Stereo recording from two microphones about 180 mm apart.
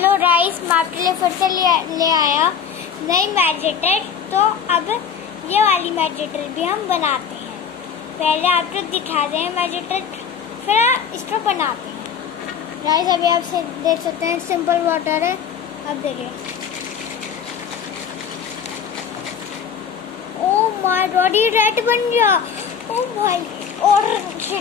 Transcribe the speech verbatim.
Hello guys, मैं आपके लिए फिर से ले, ले आया नई मैजिटर। तो अब ये वाली मैजिटर भी हम बनाते हैं। पहले आपको दिखाते हैं मैजिटर, फिर इसको बनाते हैं। गाइस अभी आप से देख सकते हैं सिंपल वाटर है। अब देखिए, ओह माय गॉड, ये रेड बन गया। ओह भाई, और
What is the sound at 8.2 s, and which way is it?
Speech, 35° left (ahead or behind).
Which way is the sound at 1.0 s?
20° left (ahead or behind).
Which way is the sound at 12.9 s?
20° right (ahead or behind).